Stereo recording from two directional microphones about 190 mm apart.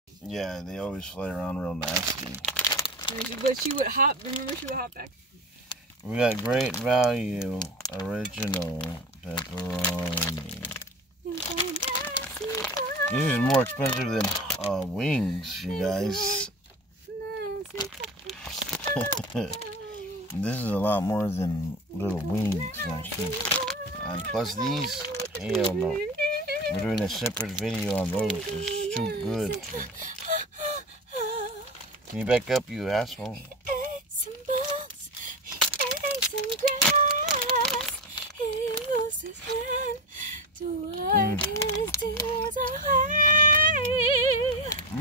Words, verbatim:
Yeah, they always fly around real nasty. But she would hop. Remember, she would hop back. We got Great Value original pepperoni. This is more expensive than uh, wings, you guys. This is a lot more than little wings right here. And plus these, hell no. We're doing a separate video on those. It's too good. Can you back up, you asshole? He ate some bugs. He ate some grass. He used his hand to wipe mm. his tears away.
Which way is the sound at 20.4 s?
10° left (ahead or behind).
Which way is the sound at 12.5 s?
10° left (ahead or behind).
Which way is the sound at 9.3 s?
25° left (ahead or behind).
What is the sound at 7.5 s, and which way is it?
Speech, 20° left (ahead or behind).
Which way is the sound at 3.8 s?
45° right (ahead or behind).